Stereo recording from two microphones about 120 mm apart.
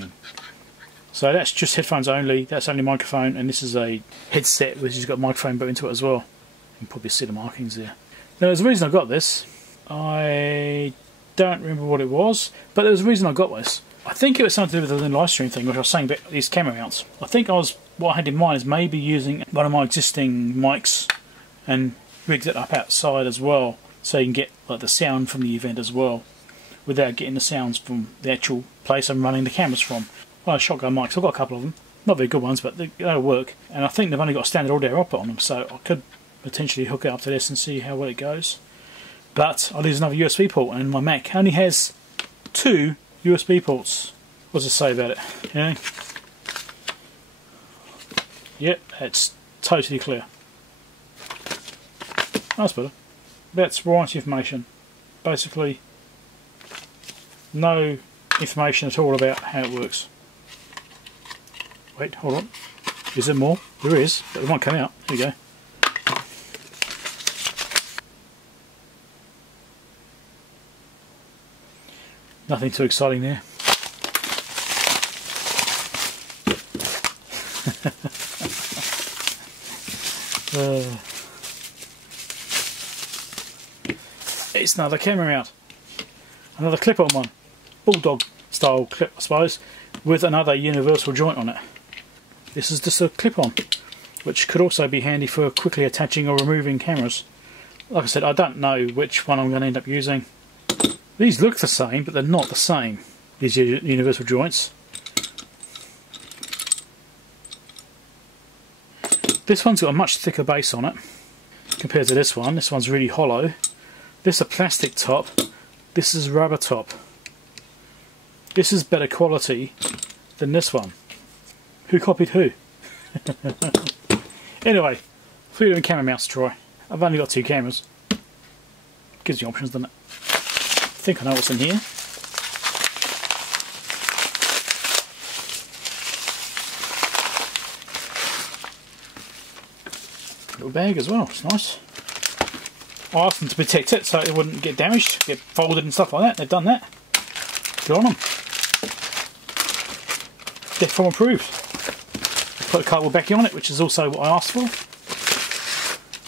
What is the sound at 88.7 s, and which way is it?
Speech, 25° right (ahead or behind).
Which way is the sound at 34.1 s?
40° right (ahead or behind).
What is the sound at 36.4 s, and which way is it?
Speech, 25° right (ahead or behind).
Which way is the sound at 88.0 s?
25° right (ahead or behind).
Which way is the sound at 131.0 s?
20° right (ahead or behind).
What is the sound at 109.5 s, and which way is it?
Speech, 25° right (ahead or behind).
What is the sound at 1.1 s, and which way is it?
Speech, 25° right (ahead or behind).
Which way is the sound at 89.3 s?
25° right (ahead or behind).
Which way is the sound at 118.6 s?
25° right (ahead or behind).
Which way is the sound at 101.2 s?
25° right (ahead or behind).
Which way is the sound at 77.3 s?
30° right (ahead or behind).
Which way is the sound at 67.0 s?
5° left (ahead or behind).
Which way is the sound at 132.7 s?
5° right (ahead or behind).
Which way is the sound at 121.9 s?
25° right (ahead or behind).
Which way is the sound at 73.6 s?
5° left (ahead or behind).